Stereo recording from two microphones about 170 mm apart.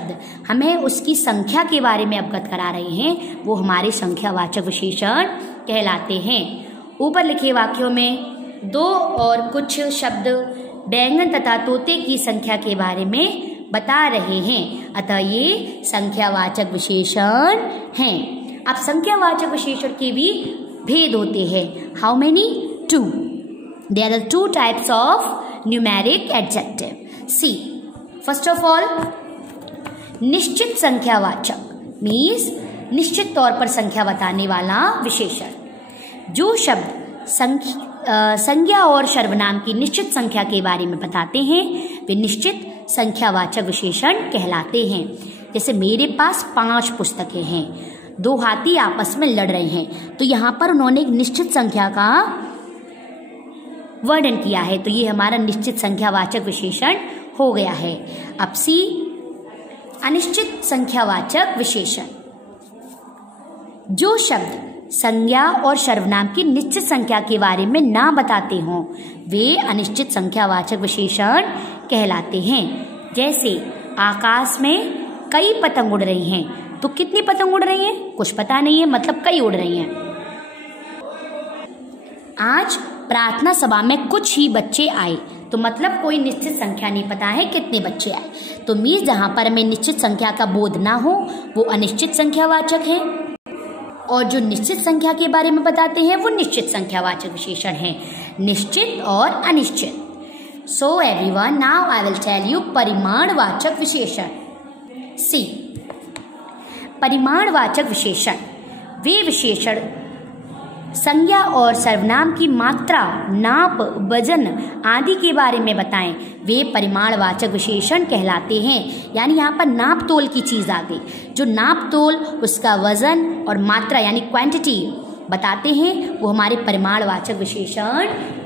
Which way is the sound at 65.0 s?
20° left (ahead or behind).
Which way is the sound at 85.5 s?
15° left (ahead or behind).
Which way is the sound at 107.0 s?
20° left (ahead or behind).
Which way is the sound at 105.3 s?
20° left (ahead or behind).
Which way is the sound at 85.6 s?
10° left (ahead or behind).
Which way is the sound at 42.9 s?
20° left (ahead or behind).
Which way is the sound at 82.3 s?
20° left (ahead or behind).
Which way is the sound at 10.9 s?
10° left (ahead or behind).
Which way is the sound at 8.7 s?
Centre (ahead or behind).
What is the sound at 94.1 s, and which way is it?
A woman's voice, 25° left (ahead or behind).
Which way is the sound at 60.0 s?
15° left (ahead or behind).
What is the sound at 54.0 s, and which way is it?
A woman's voice, 10° left (ahead or behind).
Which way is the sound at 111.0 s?
20° left (ahead or behind).